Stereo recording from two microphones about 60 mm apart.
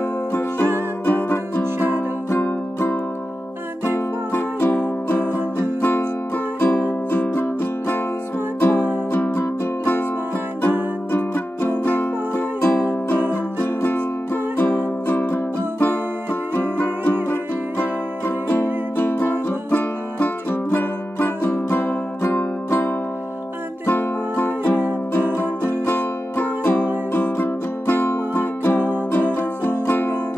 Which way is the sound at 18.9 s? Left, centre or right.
Left.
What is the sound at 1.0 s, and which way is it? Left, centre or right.
Music, left.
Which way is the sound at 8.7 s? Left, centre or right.
Left.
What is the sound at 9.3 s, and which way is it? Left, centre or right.
Music, left.